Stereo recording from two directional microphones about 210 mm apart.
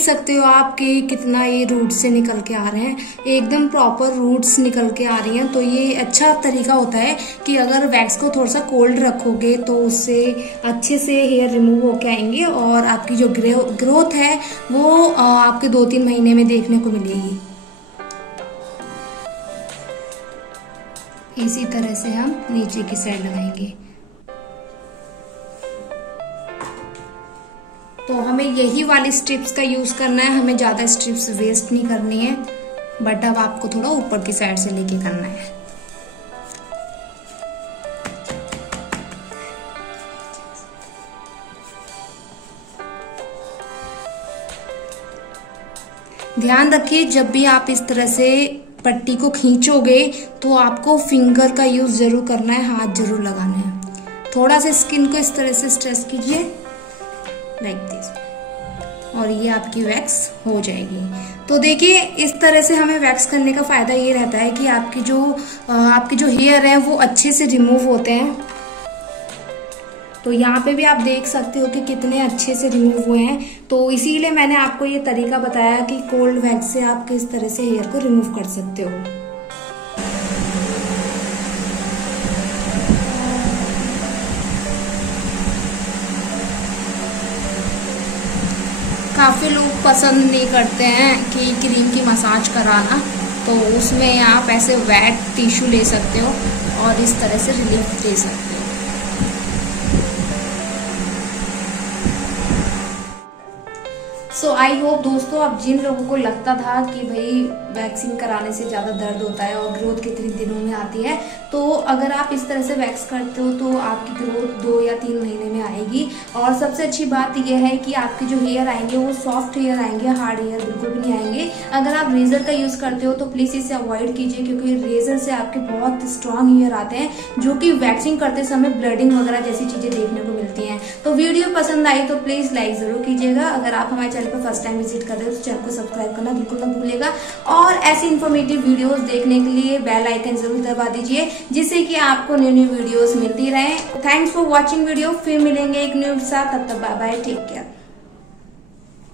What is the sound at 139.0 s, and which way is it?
A woman's voice, centre (ahead or behind).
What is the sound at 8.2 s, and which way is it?
Music, 40° left (ahead or behind).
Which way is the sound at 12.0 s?
40° left (ahead or behind).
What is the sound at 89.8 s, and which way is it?
A woman's voice, 50° left (ahead or behind).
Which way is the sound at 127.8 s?
Centre (ahead or behind).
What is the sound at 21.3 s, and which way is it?
A woman's voice, 45° left (ahead or behind).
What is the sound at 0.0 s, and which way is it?
Music, 40° left (ahead or behind).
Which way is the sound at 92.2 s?
55° left (ahead or behind).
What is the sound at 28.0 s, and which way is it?
A woman's voice, 55° left (ahead or behind).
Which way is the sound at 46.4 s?
50° left (ahead or behind).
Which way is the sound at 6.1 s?
45° left (ahead or behind).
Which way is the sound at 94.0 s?
50° left (ahead or behind).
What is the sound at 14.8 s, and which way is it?
Music, 40° left (ahead or behind).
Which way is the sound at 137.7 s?
Centre (ahead or behind).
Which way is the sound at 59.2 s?
50° left (ahead or behind).